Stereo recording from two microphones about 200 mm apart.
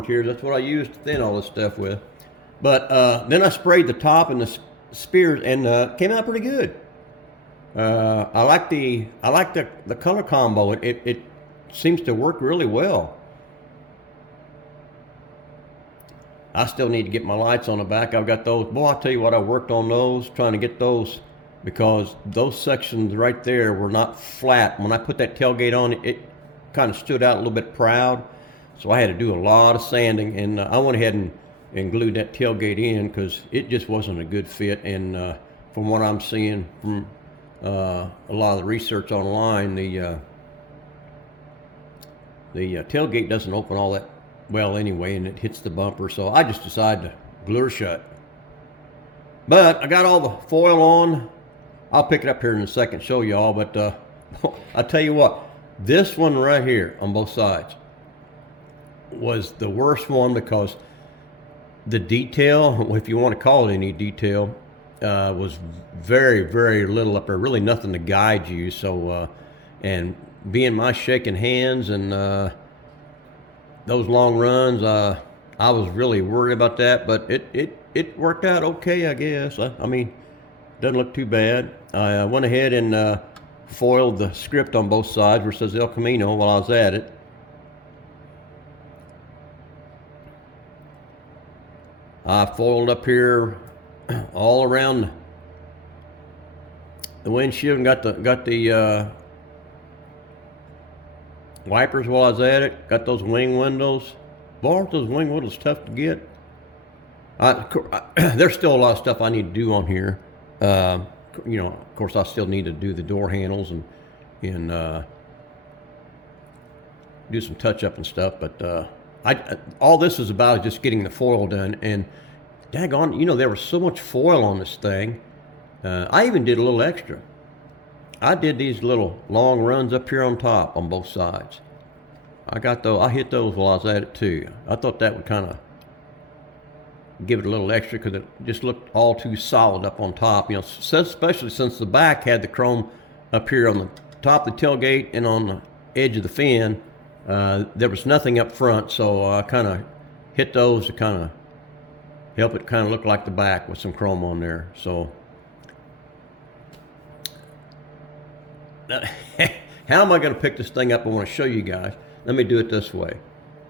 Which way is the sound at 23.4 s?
45° left (ahead or behind).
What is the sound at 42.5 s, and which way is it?
Speech, 45° left (ahead or behind).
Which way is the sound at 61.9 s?
55° left (ahead or behind).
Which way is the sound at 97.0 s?
50° left (ahead or behind).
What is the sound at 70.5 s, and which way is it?
A man's voice, 55° left (ahead or behind).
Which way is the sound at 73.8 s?
60° left (ahead or behind).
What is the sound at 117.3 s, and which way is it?
A man's voice, 60° left (ahead or behind).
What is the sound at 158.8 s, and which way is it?
A man's voice, 55° left (ahead or behind).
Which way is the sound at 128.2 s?
55° left (ahead or behind).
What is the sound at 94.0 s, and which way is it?
Speech, 50° left (ahead or behind).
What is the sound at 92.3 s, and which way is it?
Speech, 50° left (ahead or behind).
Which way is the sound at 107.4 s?
50° left (ahead or behind).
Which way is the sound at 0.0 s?
45° left (ahead or behind).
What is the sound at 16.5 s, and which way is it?
Speech, 45° left (ahead or behind).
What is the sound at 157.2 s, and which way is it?
Squish, 60° left (ahead or behind).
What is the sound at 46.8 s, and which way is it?
A man's voice, 45° left (ahead or behind).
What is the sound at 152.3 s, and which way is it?
A man's voice, 60° left (ahead or behind).